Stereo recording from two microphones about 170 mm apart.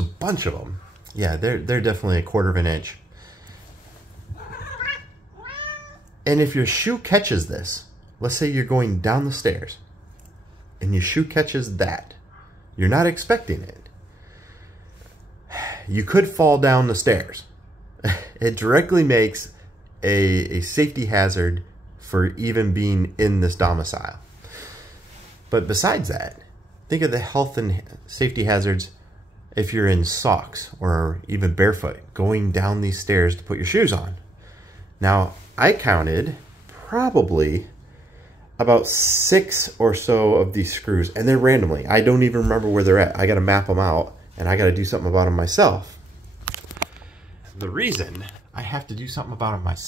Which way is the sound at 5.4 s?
30° right (ahead or behind).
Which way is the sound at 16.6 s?
20° right (ahead or behind).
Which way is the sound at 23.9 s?
20° right (ahead or behind).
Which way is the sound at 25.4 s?
20° right (ahead or behind).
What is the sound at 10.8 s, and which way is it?
Speech, 15° right (ahead or behind).